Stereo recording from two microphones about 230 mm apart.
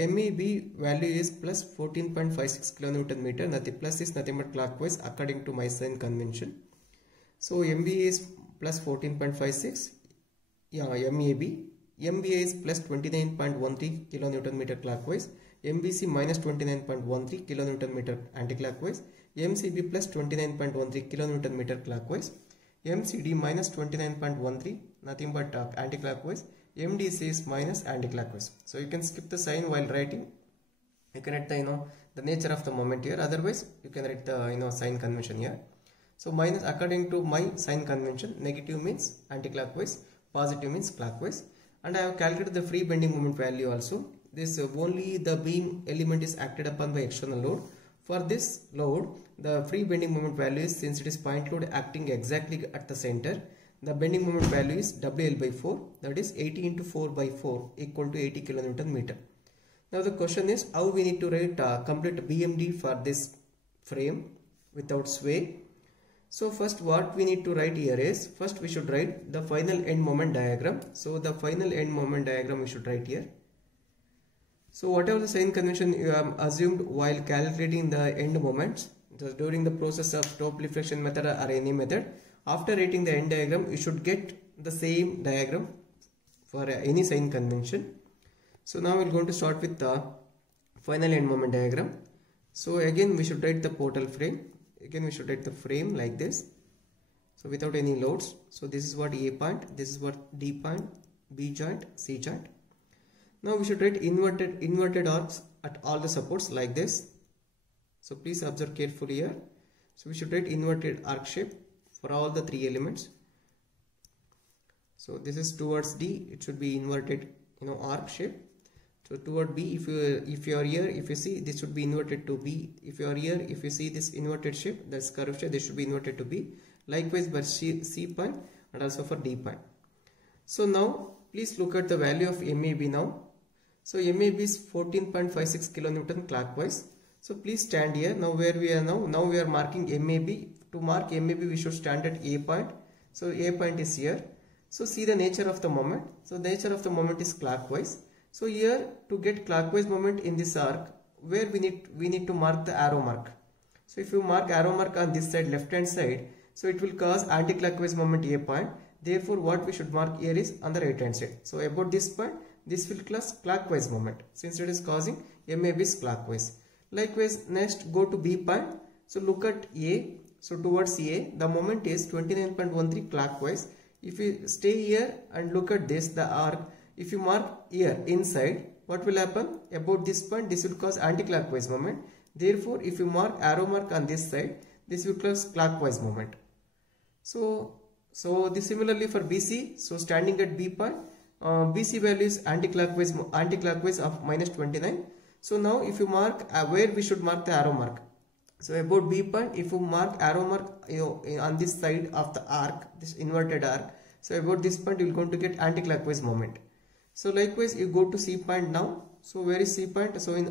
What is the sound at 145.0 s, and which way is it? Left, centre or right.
Speech, left.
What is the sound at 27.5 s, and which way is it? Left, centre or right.
Speech, left.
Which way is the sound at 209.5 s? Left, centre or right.
Left.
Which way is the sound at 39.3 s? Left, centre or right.
Left.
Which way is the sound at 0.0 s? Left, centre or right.
Left.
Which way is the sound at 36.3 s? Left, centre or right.
Left.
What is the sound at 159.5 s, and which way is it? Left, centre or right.
Speech, left.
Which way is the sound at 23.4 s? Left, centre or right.
Left.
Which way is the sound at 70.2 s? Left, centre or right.
Left.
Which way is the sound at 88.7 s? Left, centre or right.
Left.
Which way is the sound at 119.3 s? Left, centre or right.
Left.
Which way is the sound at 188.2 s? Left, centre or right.
Left.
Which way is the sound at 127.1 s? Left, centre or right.
Left.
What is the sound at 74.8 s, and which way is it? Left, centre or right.
Speech, left.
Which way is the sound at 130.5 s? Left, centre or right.
Left.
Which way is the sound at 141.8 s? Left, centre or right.
Left.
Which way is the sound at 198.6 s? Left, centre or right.
Left.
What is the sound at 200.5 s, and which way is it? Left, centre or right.
Speech, left.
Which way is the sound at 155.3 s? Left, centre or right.
Left.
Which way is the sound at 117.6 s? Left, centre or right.
Left.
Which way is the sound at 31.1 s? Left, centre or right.
Left.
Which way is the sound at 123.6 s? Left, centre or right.
Left.